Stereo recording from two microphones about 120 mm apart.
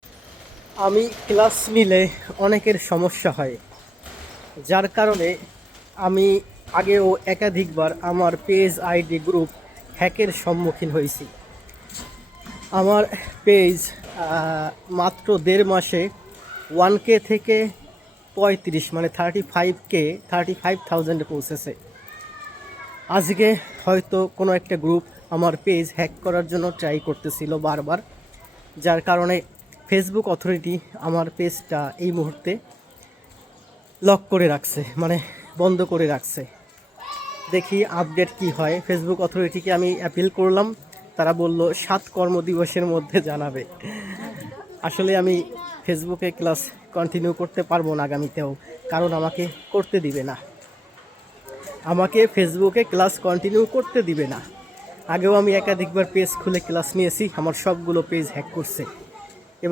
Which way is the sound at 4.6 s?
20° right (ahead or behind).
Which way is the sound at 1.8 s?
25° right (ahead or behind).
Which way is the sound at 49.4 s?
15° right (ahead or behind).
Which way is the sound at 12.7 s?
25° right (ahead or behind).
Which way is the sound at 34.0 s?
20° right (ahead or behind).